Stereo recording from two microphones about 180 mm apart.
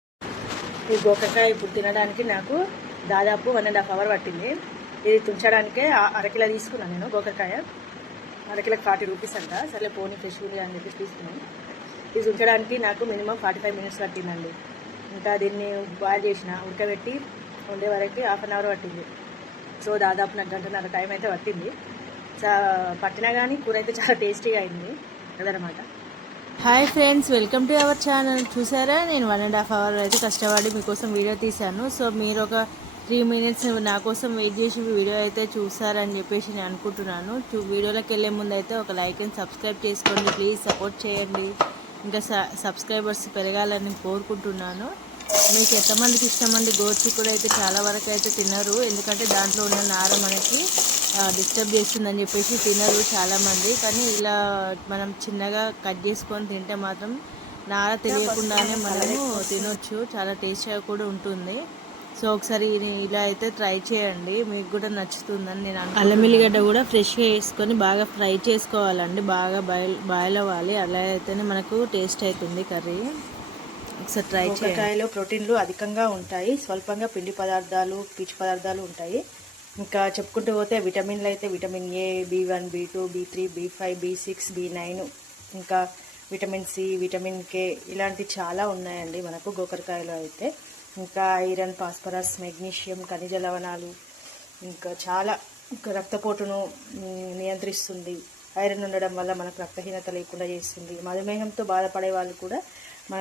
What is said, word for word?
ఈ గోకరకాయ ఇప్పుడు తినడానికి నాకు దాదాపు వన్ అండ్ హాఫ్ అవర్ పట్టింది. ఇది తుంచడానికే అరకిలో తీసుకున్నాను నేను. గోకరకాయ అరకిలోకి ఫార్టీ రూపీస్ అంట. సరే పోనీ ఫ్రెష్ ఉంది అని చెప్పేసి తీసుకున్నాను. ఇది తుంచడానికి నాకు మినిమం ఫార్టీ ఫైవ్ మినిట్స్ పట్టిందండి. ఇంకా దీన్ని బాయిల్ చేసిన ఉడకబెట్టి వండే వరకు హాఫ్ అన్ అవర్ పట్టింది. సో దాదాపు నాకు గంటన్నర టైం అయితే పట్టింది. చా పట్టినా కానీ కూర అయితే చాలా టేస్టీగా అయింది అదనమాట. Hi friends, welcome to our channel. చూసారా, నేను వన్ అండ్ హాఫ్ అవర్ అయితే కష్టపడి మీకోసం వీడియో తీశాను. సో మీరు ఒక త్రీ మినిట్స్ నా కోసం వెయిట్ చేసి వీడియో అయితే చూసారని చెప్పేసి నేను అనుకుంటున్నాను. వీడియోలోకి వెళ్ళే ముందు అయితే ఒక లైక్ అండ్ సబ్స్క్రైబ్ చేసుకోండి ప్లీజ్, సపోర్ట్ చేయండి. ఇంకా సబ్స్క్రైబర్స్ పెరగాలని కోరుకుంటున్నాను. మీకు ఎంతమందికి ఇష్టమండి గోరుచిక్కుడు అయితే చాలా వరకు అయితే తినరు, ఎందుకంటే దాంట్లో ఉన్న నార మనకి డిస్టర్బ్ చేస్తుందని చెప్పేసి తినరు చాలామంది. కానీ ఇలా మనం చిన్నగా కట్ చేసుకొని తింటే మాత్రం నార తెలియకుండానే మనము తినొచ్చు, చాలా టేస్ట్గా కూడా ఉంటుంది. సో ఒకసారి ఇలా అయితే ట్రై చేయండి, మీకు కూడా నచ్చుతుందని నేను అనుకుంటున్నాను. అల్లం ఎల్లిగడ్డ కూడా ఫ్రెష్గా వేసుకొని బాగా ఫ్రై చేసుకోవాలండి, బాగా బాయిల్ బాయిల్ అవ్వాలి, అలా అయితేనే మనకు టేస్ట్ అవుతుంది కర్రీ. ఒకసారి ట్రై చేయండి. గోకరకాయలో ప్రోటీన్లు అధికంగా ఉంటాయి, స్వల్పంగా పిండి పదార్థాలు పీచు పదార్థాలు ఉంటాయి. ఇంకా చెప్పుకుంటూ పోతే విటమిన్లు అయితే vitamin A, B one, B two, B three, B five, B six, B nine, ఇంకా విటమిన్ సి, విటమిన్ కే ఇలాంటి చాలా ఉన్నాయండి మనకు గోకరకాయలో అయితే. ఇంకా ఐరన్, ఫాస్ఫరస్, మెగ్నీషియం, ఖనిజ లవణాలు, ఇంకా చాలా రక్తపోటును నియంత్రిస్తుంది. ఐరన్ ఉండడం వల్ల మనకు రక్తహీనత లేకుండా చేస్తుంది. మధుమేహంతో బాధపడే వాళ్ళు కూడా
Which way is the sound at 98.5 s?
10° right (ahead or behind).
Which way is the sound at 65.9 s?
35° right (ahead or behind).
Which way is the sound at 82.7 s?
5° right (ahead or behind).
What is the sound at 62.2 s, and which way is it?
Speech, 20° right (ahead or behind).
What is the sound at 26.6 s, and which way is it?
Speech, 25° right (ahead or behind).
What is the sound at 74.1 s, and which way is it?
Speech, 15° right (ahead or behind).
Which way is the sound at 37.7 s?
20° right (ahead or behind).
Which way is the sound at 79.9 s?
5° right (ahead or behind).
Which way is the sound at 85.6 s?
10° right (ahead or behind).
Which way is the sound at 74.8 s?
5° right (ahead or behind).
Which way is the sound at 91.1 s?
10° right (ahead or behind).